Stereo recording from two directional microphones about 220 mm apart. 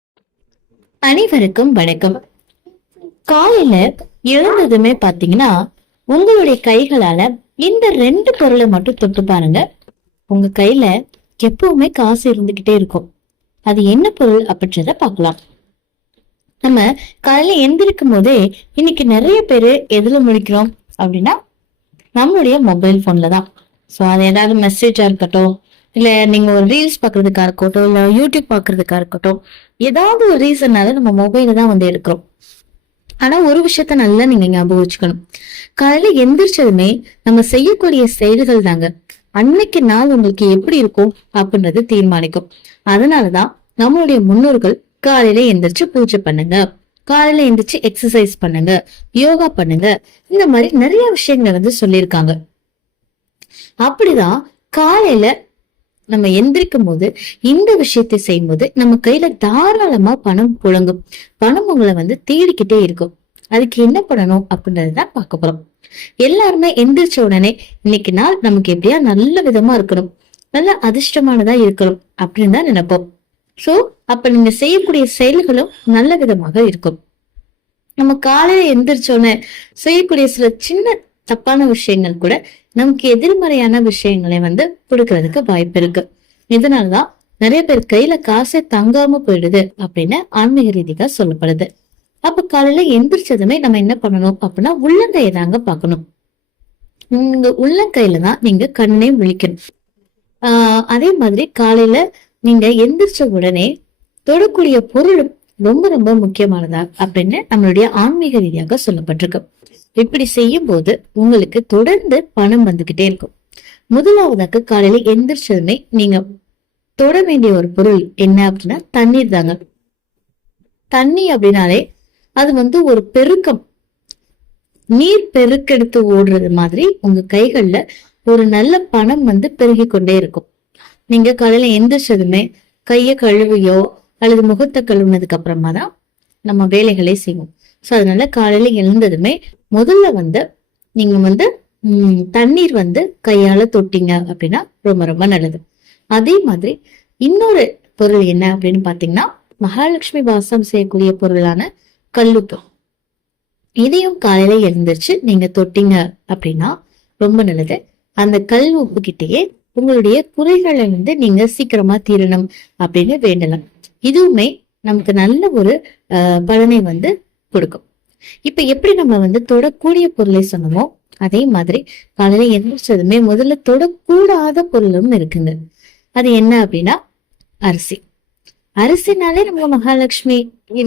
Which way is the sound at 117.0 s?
40° left (ahead or behind).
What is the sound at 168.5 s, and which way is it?
A woman's voice, 40° left (ahead or behind).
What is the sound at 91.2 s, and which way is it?
A woman's voice, 40° left (ahead or behind).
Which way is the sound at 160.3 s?
35° left (ahead or behind).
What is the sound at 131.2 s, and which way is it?
A woman's voice, 40° left (ahead or behind).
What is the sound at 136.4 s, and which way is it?
A woman's voice, 35° left (ahead or behind).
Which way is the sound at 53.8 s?
35° left (ahead or behind).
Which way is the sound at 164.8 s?
40° left (ahead or behind).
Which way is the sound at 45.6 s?
35° left (ahead or behind).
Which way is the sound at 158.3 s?
40° left (ahead or behind).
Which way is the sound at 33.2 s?
40° left (ahead or behind).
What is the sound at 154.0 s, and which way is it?
A woman's voice, 35° left (ahead or behind).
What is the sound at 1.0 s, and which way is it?
Speech, 40° left (ahead or behind).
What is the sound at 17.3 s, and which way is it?
Speech, 35° left (ahead or behind).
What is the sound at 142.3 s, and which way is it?
A woman's voice, 40° left (ahead or behind).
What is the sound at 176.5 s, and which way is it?
A woman's voice, 35° left (ahead or behind).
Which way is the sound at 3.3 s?
45° left (ahead or behind).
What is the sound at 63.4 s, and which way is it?
A woman's voice, 35° left (ahead or behind).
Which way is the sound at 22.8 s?
40° left (ahead or behind).